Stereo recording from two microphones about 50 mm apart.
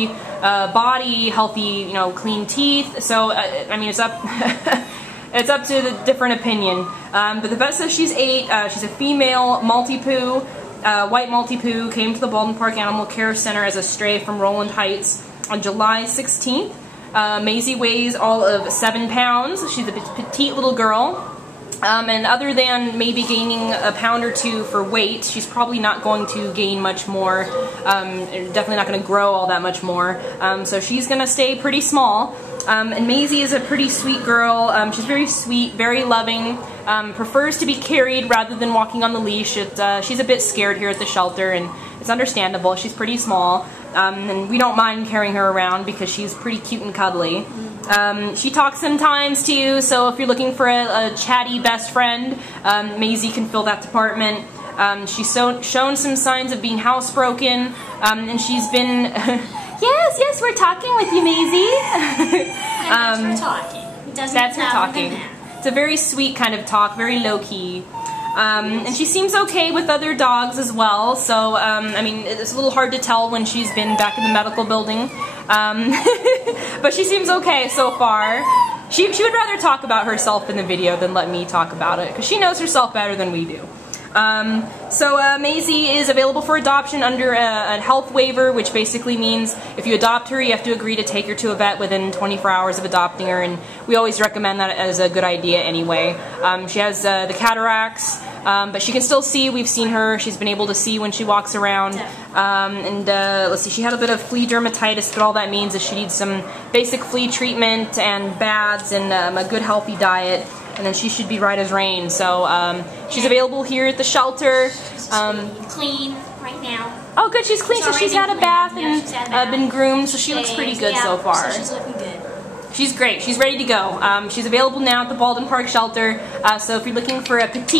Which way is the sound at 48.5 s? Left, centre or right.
Left.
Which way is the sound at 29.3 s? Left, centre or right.
Left.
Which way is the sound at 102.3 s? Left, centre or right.
Left.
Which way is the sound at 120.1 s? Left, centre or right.
Centre.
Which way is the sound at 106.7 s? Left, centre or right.
Left.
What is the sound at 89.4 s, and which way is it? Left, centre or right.
A woman's voice, centre.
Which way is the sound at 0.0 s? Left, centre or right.
Left.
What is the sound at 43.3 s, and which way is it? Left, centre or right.
Speech, left.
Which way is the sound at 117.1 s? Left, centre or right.
Left.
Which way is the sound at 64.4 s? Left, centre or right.
Left.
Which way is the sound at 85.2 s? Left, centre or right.
Left.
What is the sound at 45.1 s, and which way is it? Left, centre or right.
A woman's voice, left.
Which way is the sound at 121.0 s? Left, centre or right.
Centre.